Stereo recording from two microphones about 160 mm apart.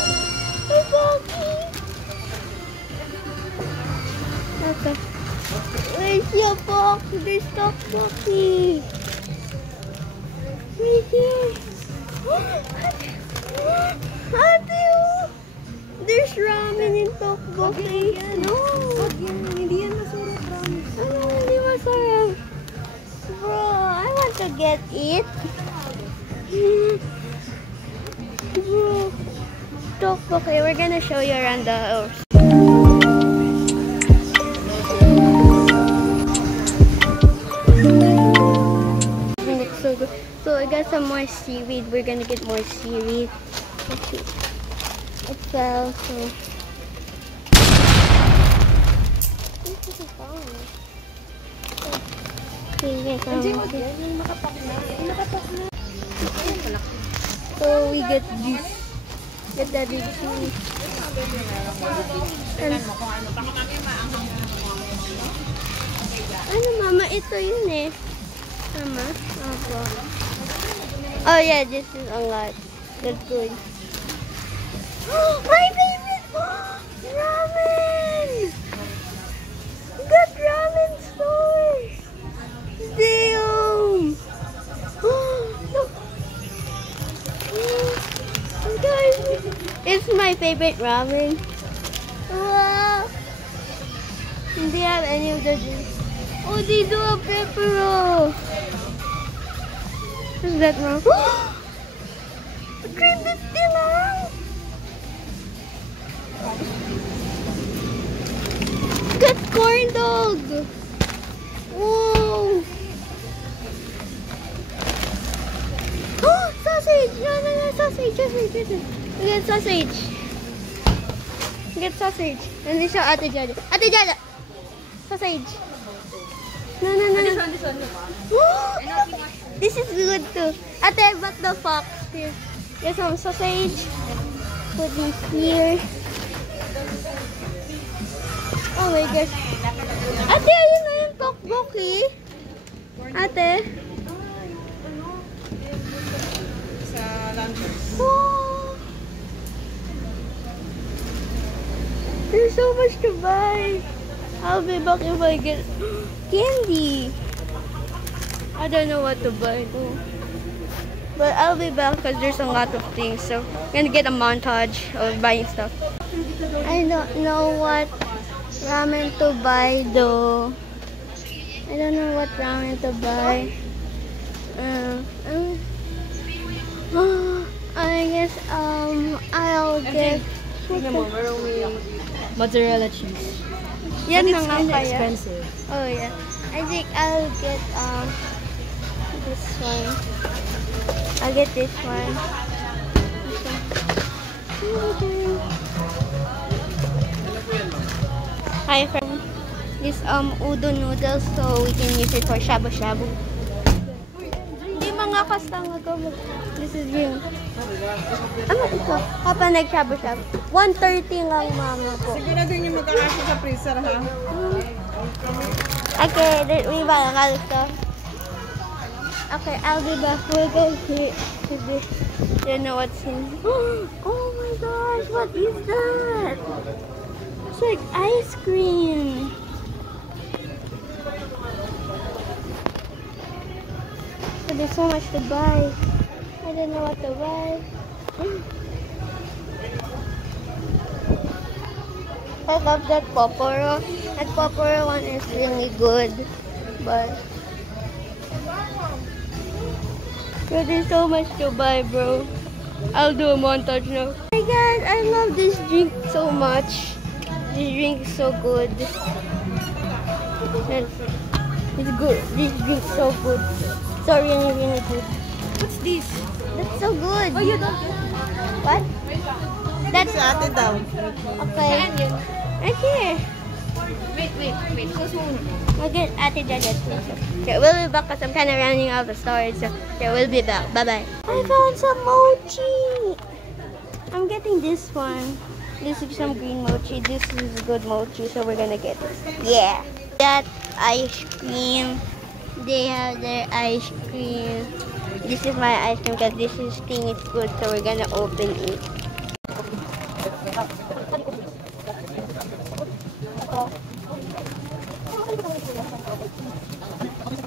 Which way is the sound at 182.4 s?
45° right (ahead or behind).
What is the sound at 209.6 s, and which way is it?
Speech, centre (ahead or behind).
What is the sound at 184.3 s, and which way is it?
A child's voice, 10° left (ahead or behind).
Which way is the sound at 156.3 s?
15° left (ahead or behind).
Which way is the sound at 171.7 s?
20° left (ahead or behind).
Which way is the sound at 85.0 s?
20° left (ahead or behind).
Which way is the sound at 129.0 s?
20° left (ahead or behind).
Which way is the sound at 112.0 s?
5° left (ahead or behind).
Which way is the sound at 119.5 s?
5° left (ahead or behind).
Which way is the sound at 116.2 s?
20° left (ahead or behind).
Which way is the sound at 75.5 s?
5° left (ahead or behind).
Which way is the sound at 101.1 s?
20° left (ahead or behind).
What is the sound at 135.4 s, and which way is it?
A woman's voice, 25° left (ahead or behind).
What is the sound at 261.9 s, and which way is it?
Speech, 10° left (ahead or behind).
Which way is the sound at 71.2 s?
Centre (ahead or behind).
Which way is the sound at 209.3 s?
25° left (ahead or behind).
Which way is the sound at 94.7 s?
15° left (ahead or behind).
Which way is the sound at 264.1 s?
10° left (ahead or behind).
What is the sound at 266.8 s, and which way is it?
Speech, 15° left (ahead or behind).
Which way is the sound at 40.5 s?
5° left (ahead or behind).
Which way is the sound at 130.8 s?
20° left (ahead or behind).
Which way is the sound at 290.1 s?
5° left (ahead or behind).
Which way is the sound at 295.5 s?
5° left (ahead or behind).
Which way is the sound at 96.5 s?
5° left (ahead or behind).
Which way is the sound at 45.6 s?
15° left (ahead or behind).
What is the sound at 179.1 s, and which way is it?
Speech, 10° right (ahead or behind).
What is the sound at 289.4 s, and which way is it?
Speech, 10° right (ahead or behind).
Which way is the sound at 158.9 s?
15° right (ahead or behind).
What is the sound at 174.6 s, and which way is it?
Speech, 20° left (ahead or behind).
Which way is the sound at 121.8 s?
10° left (ahead or behind).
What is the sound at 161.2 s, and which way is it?
Speech, 10° right (ahead or behind).